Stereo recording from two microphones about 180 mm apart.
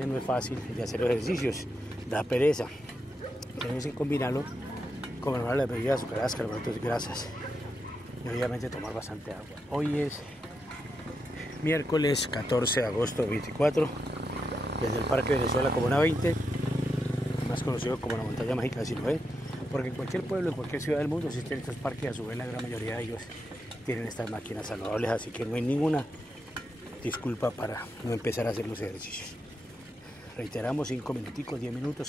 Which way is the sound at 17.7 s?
20° left (ahead or behind).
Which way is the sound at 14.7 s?
65° right (ahead or behind).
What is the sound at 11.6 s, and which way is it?
Speech, 20° left (ahead or behind).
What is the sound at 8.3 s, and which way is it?
Speech, centre (ahead or behind).